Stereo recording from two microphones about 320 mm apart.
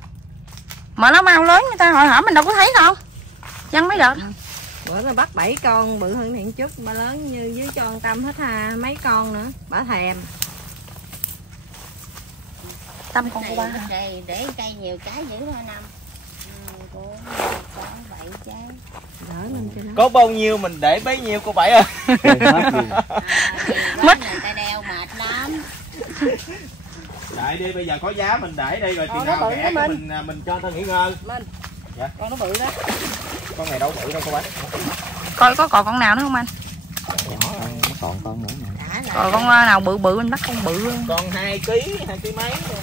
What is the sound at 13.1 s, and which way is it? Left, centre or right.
A woman's voice, centre.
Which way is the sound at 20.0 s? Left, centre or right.
Centre.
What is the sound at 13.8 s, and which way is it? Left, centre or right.
Speech, right.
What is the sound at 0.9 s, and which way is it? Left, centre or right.
A woman's voice, centre.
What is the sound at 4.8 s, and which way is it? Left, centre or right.
Speech, right.